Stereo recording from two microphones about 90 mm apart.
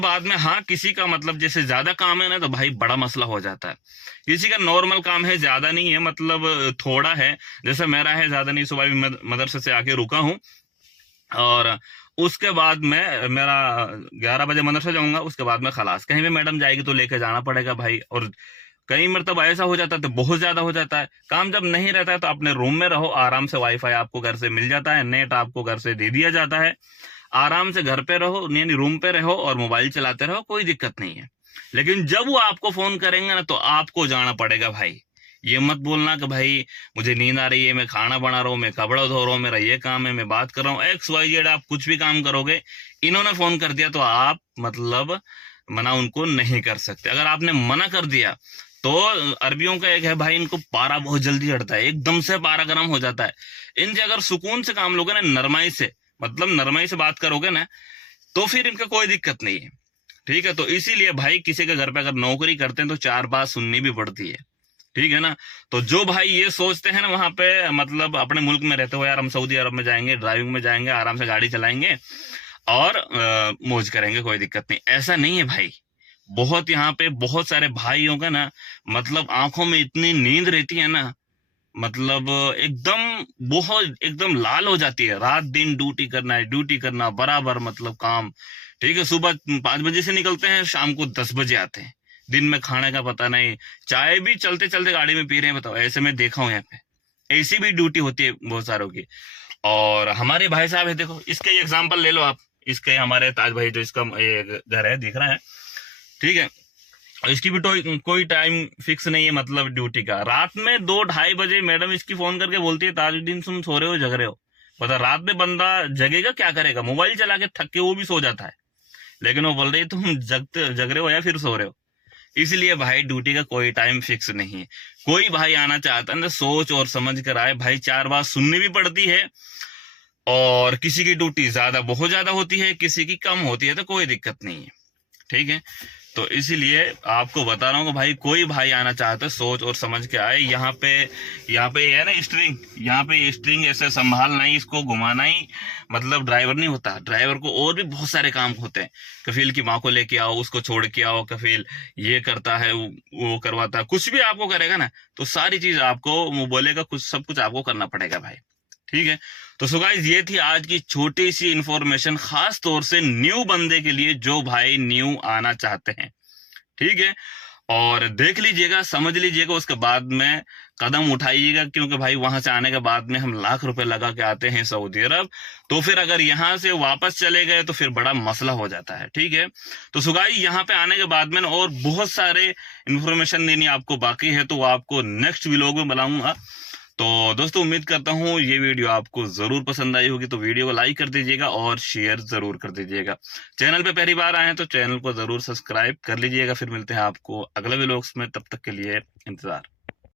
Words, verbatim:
बाद में हाँ किसी का मतलब जैसे ज्यादा काम है ना तो भाई बड़ा मसला हो जाता है, किसी का नॉर्मल काम है ज्यादा नहीं है मतलब थोड़ा है, जैसे मेरा है ज्यादा नहीं, सुबह भी मदरसे से आके रुका हूँ और उसके बाद में मेरा ग्यारह बजे मदरसा जाऊंगा, उसके बाद में खलास कहीं भी मैडम जाएगी तो लेके जाना पड़ेगा भाई। और कई मरतबा ऐसा हो जाता है तो बहुत ज्यादा हो जाता है, काम जब नहीं रहता है तो अपने रूम में रहो, आराम से वाईफाई आपको घर से मिल जाता है, नेट आपको घर से दे दिया जाता है, आराम से घर पे रहो यानी रूम पे रहो और मोबाइल चलाते रहो, कोई दिक्कत नहीं है। लेकिन जब वो आपको फोन करेंगे ना तो आपको जाना पड़ेगा भाई। ये मत बोलना कि भाई मुझे नींद आ रही है, मैं खाना बना रहा हूँ, मैं कपड़ा धो रहा हूँ, मेरा ये काम है, मैं बात कर रहा हूँ, एक्स वाई जेड, आप कुछ भी काम करोगे, इन्होंने फोन कर दिया तो आप मतलब मना उनको नहीं कर सकते। अगर आपने मना कर दिया तो अरबियों का एक है भाई, इनको पारा बहुत जल्दी चढ़ता है, एकदम से पारा गर्म हो जाता है। इनसे अगर सुकून से काम लोगे ना, नरमाई से मतलब नरमाई से बात करोगे ना तो फिर इनका कोई दिक्कत नहीं है, ठीक है। तो इसीलिए भाई किसी के घर पे अगर नौकरी करते हैं तो चार बात सुननी भी पड़ती है, ठीक है ना। तो जो भाई ये सोचते हैं ना वहां पे मतलब अपने मुल्क में रहते हो यार हम सऊदी अरब में जाएंगे, ड्राइविंग में जाएंगे, आराम से गाड़ी चलाएंगे और मौज करेंगे, कोई दिक्कत नहीं, ऐसा नहीं है भाई। बहुत यहाँ पे बहुत सारे भाइयों का ना मतलब आंखों में इतनी नींद रहती है ना, मतलब एकदम बहुत एकदम लाल हो जाती है, रात दिन ड्यूटी करना है, ड्यूटी करना बराबर मतलब काम, ठीक है। सुबह पांच बजे से निकलते हैं, शाम को दस बजे आते हैं, दिन में खाने का पता नहीं, चाय भी चलते चलते गाड़ी में पी रहे हैं, बताओ। ऐसे में देखा हूं यहाँ पे, ऐसी भी ड्यूटी होती है बहुत सारों की। और हमारे भाई साहब है, देखो इसका एग्जाम्पल ले लो आप, इसके हमारे ताज भाई जो इसका घर है दिख रहा है, ठीक है। इसकी भी तो कोई टाइम फिक्स नहीं है मतलब ड्यूटी का। रात में दो ढाई बजे मैडम इसकी फोन करके बोलती है ताजुद्दीन तुम सो रहे हो, जग रहे हो। पता रात में बंदा जगेगा क्या करेगा, मोबाइल चला के थक के वो भी सो जाता है, लेकिन वो बोल रही है तुम जगते जग रहे हो या फिर सो रहे हो। इसलिए भाई ड्यूटी का कोई टाइम फिक्स नहीं है। कोई भाई आना चाहता है ना सोच और समझ कर आए भाई, चार बात सुननी भी पड़ती है। और किसी की ड्यूटी ज्यादा बहुत ज्यादा होती है, किसी की कम होती है, तो कोई दिक्कत नहीं है, ठीक है। तो इसीलिए आपको बता रहा हूँ कि भाई कोई भाई आना चाहता है सोच और समझ के आए। यहाँ पे यहाँ पे है ना स्ट्रिंग, यहाँ पे स्ट्रिंग ऐसे संभालना ही, इसको घुमाना ही मतलब ड्राइवर नहीं होता। ड्राइवर को और भी बहुत सारे काम होते हैं, कफील की माँ को लेके आओ, उसको छोड़ के आओ, कफील ये करता है वो करवाता है, कुछ भी आपको करेगा ना तो सारी चीज आपको वो बोलेगा, कुछ सब कुछ आपको करना पड़ेगा भाई, ठीक है। तो सो गाइस ये थी आज की छोटी सी इंफॉर्मेशन, खास तौर से न्यू बंदे के लिए जो भाई न्यू आना चाहते हैं, ठीक है। और देख लीजिएगा, समझ लीजिएगा, उसके बाद में कदम उठाइएगा, क्योंकि भाई वहां से आने के बाद में हम लाख रुपए लगा के आते हैं सऊदी अरब, तो फिर अगर यहाँ से वापस चले गए तो फिर बड़ा मसला हो जाता है, ठीक है। तो सो गाइस यहाँ पे आने के बाद में और बहुत सारे इंफॉर्मेशन देनी आपको बाकी है, तो वो आपको नेक्स्ट व्लॉग में बनाऊंगा। तो दोस्तों उम्मीद करता हूँ ये वीडियो आपको जरूर पसंद आई होगी, तो वीडियो को लाइक कर दीजिएगा और शेयर जरूर कर दीजिएगा। चैनल पे पहली बार आए हैं तो चैनल को जरूर सब्सक्राइब कर लीजिएगा। फिर मिलते हैं आपको अगले व्लॉग्स में, तब तक के लिए इंतजार।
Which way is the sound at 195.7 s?
5° right (ahead or behind).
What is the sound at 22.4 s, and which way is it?
Speech, 25° right (ahead or behind).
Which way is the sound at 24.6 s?
25° right (ahead or behind).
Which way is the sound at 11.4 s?
25° right (ahead or behind).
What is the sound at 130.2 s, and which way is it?
A man's voice, 20° right (ahead or behind).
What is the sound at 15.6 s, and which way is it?
A man's voice, 30° right (ahead or behind).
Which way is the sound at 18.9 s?
30° right (ahead or behind).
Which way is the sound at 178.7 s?
15° right (ahead or behind).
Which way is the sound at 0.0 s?
25° right (ahead or behind).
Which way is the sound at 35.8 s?
15° right (ahead or behind).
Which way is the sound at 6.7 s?
25° right (ahead or behind).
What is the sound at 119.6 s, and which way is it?
A man's voice, 30° right (ahead or behind).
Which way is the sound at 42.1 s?
15° right (ahead or behind).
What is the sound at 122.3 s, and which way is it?
Speech, 15° right (ahead or behind).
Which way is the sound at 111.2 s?
25° right (ahead or behind).